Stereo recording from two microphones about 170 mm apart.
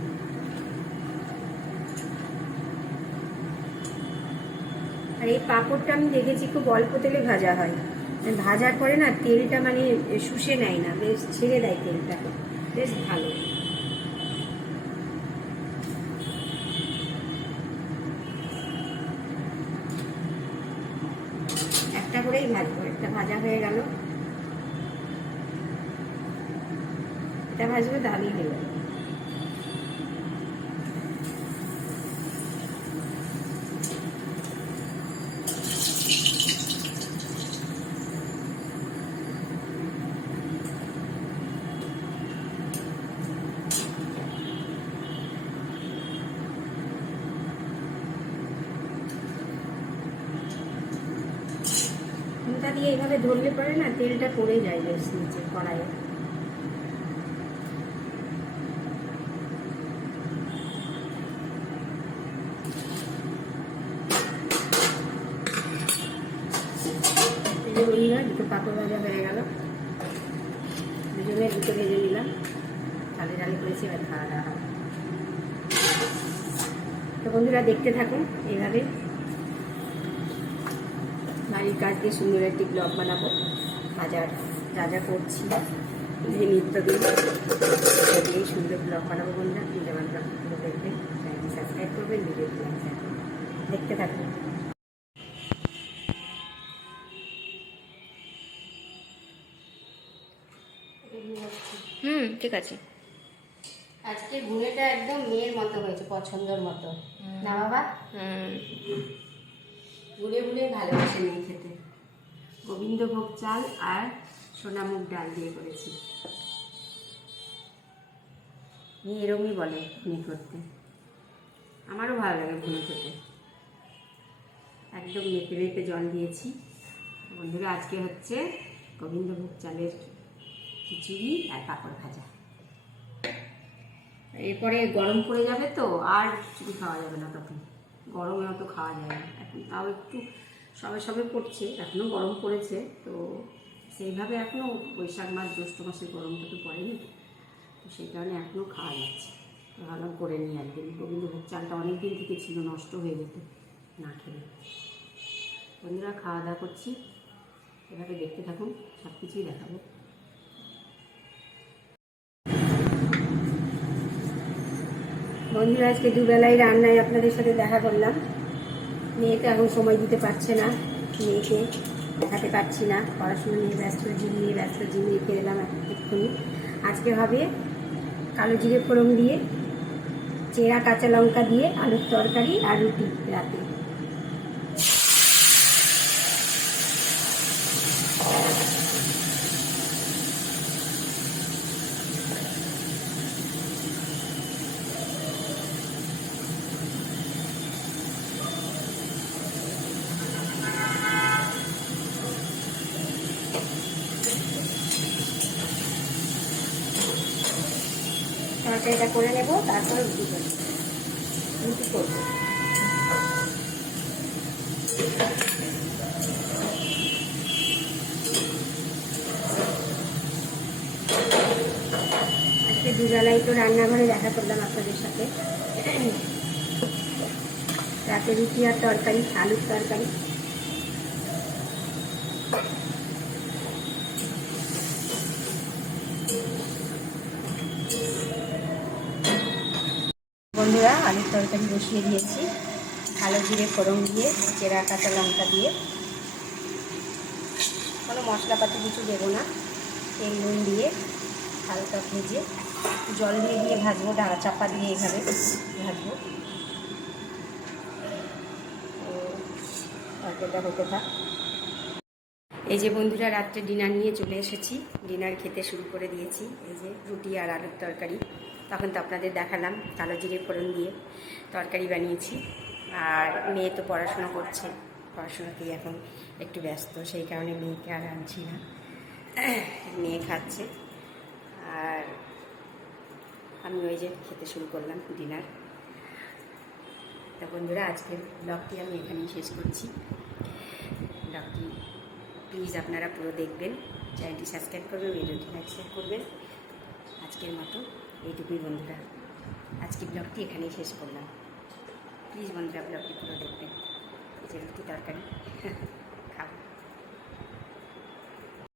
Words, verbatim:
আর এই পাঁপড়টা আমি দেখেছি খুব অল্প তেলে ভাজা হয়, ভাজার পরে না তেলটা মানে শুষে নেয় না, বেশ ছেড়ে দেয় তেলটা, বেশ ভালো। একটা করেই ভাজবো, একটা ভাজা হয়ে গেল, এটা ভাজবো তাহলেই হয়ে গেল। দিয়ে এইভাবে ধরলে পরে না তেলটা পড়ে যায় বেশ নিচে কড়াইয়ে। দুটো পাঁপড় ভাজা হয়ে গেল, দুজনে দুটো ভেজে নিলাম, চালে ডালে করেছি, এবার খাওয়া দাওয়া হবে। তো বন্ধুরা দেখতে থাকুন এইভাবে, বাড়ির কাজ দিয়ে সুন্দর একটি ব্লগ বানাবো, বাজার যা যা করছি যে নিত্যদিন দিয়েই সুন্দর ব্লগ বানাবো। বন্ধুরা প্লিজ আমার ব্লগগুলো দেখবেন, চ্যানেলটি সাবস্ক্রাইব করবেন, ভিডিওটি লাইক করবেন, দেখতে থাকুন। হুম ঠিক আছে। আজকে ঘুরেটা একদম মেয়ের মতো হয়েছে, পছন্দের মতো না বাবা? হুম, ঘুরে ঘুরে ভালোবাসে নিয়ে খেতে। গোবিন্দভোগ চাল আর সোনামুগ ডাল দিয়ে করেছি, এরকমই বলে ঘুনি করতে। আমারও ভালো লাগে ঘুনি খেতে। একদম মেপে মেপে জল দিয়েছি। বন্ধুরা আজকে হচ্ছে গোবিন্দভোগ চালের খিচুড়ি আর পাঁপড় ভাজা। এরপরে গরম পড়ে যাবে তো আর খিচুড়ি খাওয়া যাবে না, তখন গরমে অত খাওয়া যায় না। এখন তাও একটু সবে সবে পড়ছে, এখনও গরম পড়েছে, তো সেইভাবে এখনও বৈশাখ মাস জ্যৈষ্ঠ মাসের গরমটা তো পড়েনি, তো সেই কারণে এখনও খাওয়া যাচ্ছে। তো ভাবলাম করে নিই একদিন। গোবিন্দভোগ চালটা অনেক দিন থেকে ছিল, নষ্ট হয়ে যেত না খেলে। বন্ধুরা খাওয়া দাওয়া করছি, এভাবে দেখতে থাকুন, সব কিছুই দেখাবো। বন্ধুরা, আজকে দুবেলায় রান্নায় আপনাদের সাথে দেখা করলাম। মেয়েটা এখন সময় দিতে পারছে না, মেয়েকে দেখাতে পারছি না, পড়াশোনা নিয়ে ব্যস্ত, জিরে নিয়ে ব্যস্ত, জিরিয়ে ফেরলাম এক্ষুনি। আজকে হবে কালো জিরে ফোড়ন দিয়ে চেরা কাঁচা লঙ্কা দিয়ে আলুর তরকারি আর রুটি রাতে। এটা করে নেব, তারপর রুটি করব রুটি করবো আজকে দুবেলায় তো রান্নাঘরে দেখা করলাম আপনাদের সাথে। রাতে রুটি আর তরকারি, আলুর তরকারি। বন্ধুরা, আলুর তরকারি বসিয়ে দিয়েছি কালো জিরে ফোড়ন দিয়ে চেরা কাঁচা লঙ্কা দিয়ে। কোনো মশলাপাতি কিছু দেবো না, তেল নুন দিয়ে হালকা ভেজে জল দিয়ে দিয়ে ভাজবো, ডাঁড়া চাপা দিয়ে এইভাবে ভাজবো। তরকারিটা হতে থাক। এই যে বন্ধুরা, রাত্রে ডিনার নিয়ে চলে এসেছি, ডিনার খেতে শুরু করে দিয়েছি। এই যে রুটি আর আলুর তরকারি, তখন তো আপনাদের দেখালাম কালো জিরে ফোড়ন দিয়ে তরকারি বানিয়েছি। আর মেয়ে তো পড়াশোনা করছে, পড়াশোনাতেই এখন একটু ব্যস্ত, সেই কারণে মেয়েকে আর আনছি না, মেয়ে খাচ্ছে। আর আমি ওই যে খেতে শুরু করলাম ডিনার। তা বন্ধুরা, আজকের ব্লগটি আমি এখানেই শেষ করছি। ব্লগটি প্লিজ আপনারা পুরো দেখবেন, চ্যানেলটি সাবস্ক্রাইব করবেন, ভিডিওটি লাইক শেয়ার করবেন। আজকের মতো এইটুকুই বন্ধুরা, আজকে ব্লগটি এখানেই শেষ করলাম। প্লিজ বন্ধুরা, ব্লগটি পুরো দেখবেন। এই যে রুটি তরকারি খাবো।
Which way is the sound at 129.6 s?
Centre (ahead or behind).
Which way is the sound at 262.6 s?
Centre (ahead or behind).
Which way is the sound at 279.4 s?
Centre (ahead or behind).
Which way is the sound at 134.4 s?
40° right (ahead or behind).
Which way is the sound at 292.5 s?
Centre (ahead or behind).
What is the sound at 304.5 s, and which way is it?
Speech, centre (ahead or behind).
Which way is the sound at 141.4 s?
10° right (ahead or behind).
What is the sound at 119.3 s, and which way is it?
A woman's voice, centre (ahead or behind).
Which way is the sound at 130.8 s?
40° left (ahead or behind).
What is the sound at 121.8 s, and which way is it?
A woman's voice, centre (ahead or behind).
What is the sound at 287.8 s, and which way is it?
Speech, 15° left (ahead or behind).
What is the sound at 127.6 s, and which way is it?
A woman's voice, centre (ahead or behind).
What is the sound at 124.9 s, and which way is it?
A woman's voice, centre (ahead or behind).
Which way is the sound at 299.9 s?
Centre (ahead or behind).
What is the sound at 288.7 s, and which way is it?
Speech, centre (ahead or behind).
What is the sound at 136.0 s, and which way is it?
A woman's voice, centre (ahead or behind).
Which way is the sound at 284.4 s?
Centre (ahead or behind).